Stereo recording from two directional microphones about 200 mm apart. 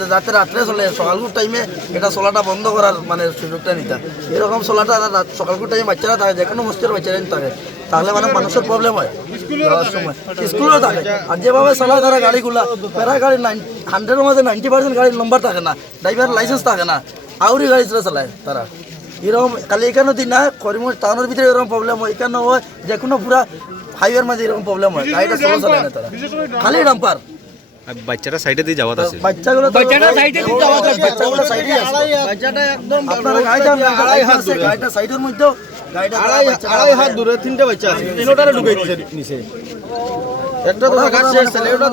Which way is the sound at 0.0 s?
20° right (ahead or behind).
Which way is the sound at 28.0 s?
15° right (ahead or behind).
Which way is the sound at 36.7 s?
35° right (ahead or behind).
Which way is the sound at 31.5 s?
10° right (ahead or behind).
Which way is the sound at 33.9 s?
30° right (ahead or behind).